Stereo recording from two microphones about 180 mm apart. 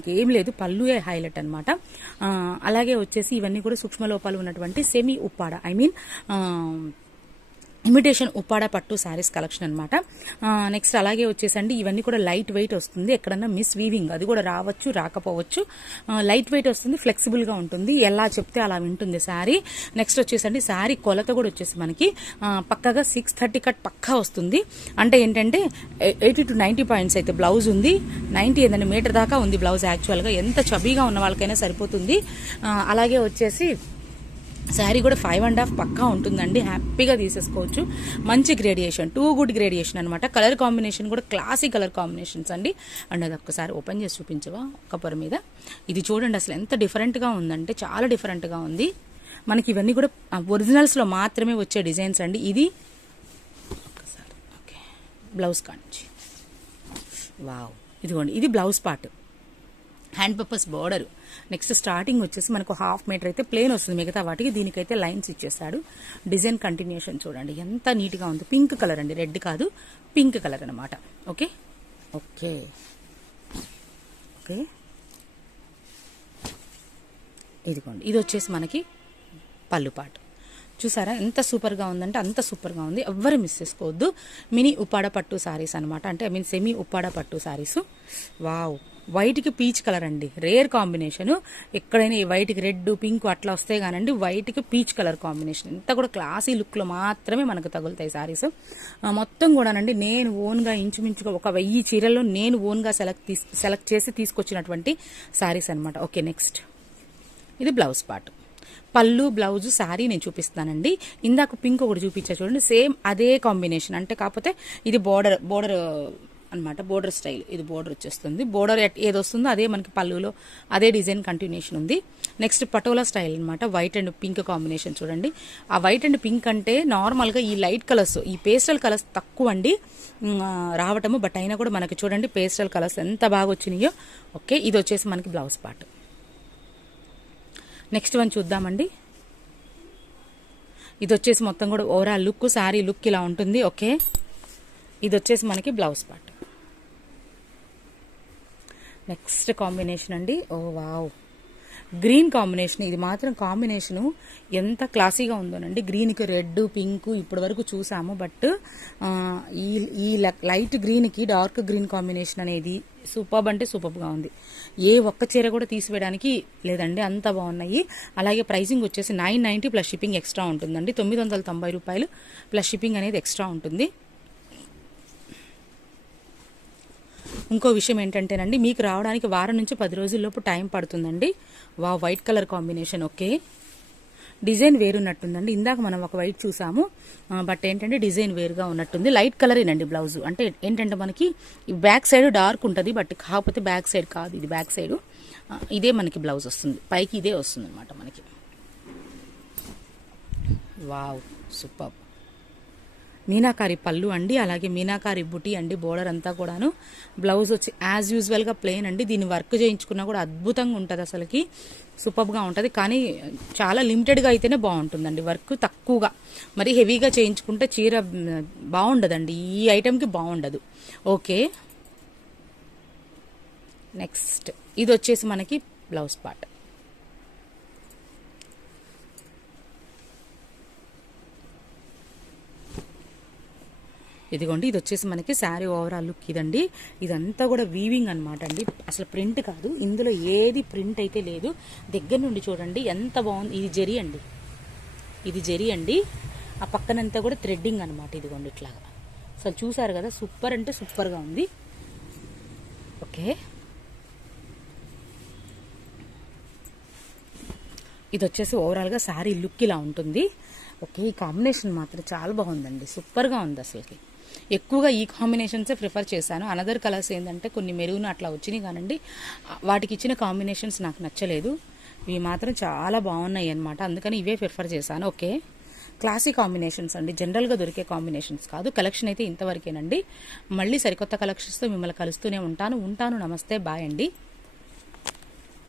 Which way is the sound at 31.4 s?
10° left (ahead or behind).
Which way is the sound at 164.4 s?
20° left (ahead or behind).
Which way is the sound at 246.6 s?
10° left (ahead or behind).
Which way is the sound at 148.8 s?
10° left (ahead or behind).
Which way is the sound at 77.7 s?
10° right (ahead or behind).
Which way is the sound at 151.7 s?
10° left (ahead or behind).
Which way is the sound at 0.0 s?
15° right (ahead or behind).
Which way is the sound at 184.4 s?
10° right (ahead or behind).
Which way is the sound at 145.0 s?
10° left (ahead or behind).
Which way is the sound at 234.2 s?
5° right (ahead or behind).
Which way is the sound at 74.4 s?
15° right (ahead or behind).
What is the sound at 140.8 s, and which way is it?
Speech, 5° right (ahead or behind).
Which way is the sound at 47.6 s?
Centre (ahead or behind).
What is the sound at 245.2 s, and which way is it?
Speech, centre (ahead or behind).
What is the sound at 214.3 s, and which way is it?
Speech, centre (ahead or behind).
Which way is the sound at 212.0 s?
10° right (ahead or behind).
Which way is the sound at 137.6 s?
5° right (ahead or behind).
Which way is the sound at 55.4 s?
5° right (ahead or behind).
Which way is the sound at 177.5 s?
Centre (ahead or behind).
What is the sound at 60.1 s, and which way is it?
Speech, 5° right (ahead or behind).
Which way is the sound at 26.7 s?
Centre (ahead or behind).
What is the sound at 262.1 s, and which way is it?
A woman's voice, 10° left (ahead or behind).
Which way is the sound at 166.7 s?
10° left (ahead or behind).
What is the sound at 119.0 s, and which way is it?
Speech, centre (ahead or behind).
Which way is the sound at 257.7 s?
5° left (ahead or behind).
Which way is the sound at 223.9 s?
5° right (ahead or behind).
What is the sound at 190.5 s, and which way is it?
Speech, centre (ahead or behind).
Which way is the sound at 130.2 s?
15° left (ahead or behind).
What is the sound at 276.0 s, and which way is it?
A woman's voice, 20° left (ahead or behind).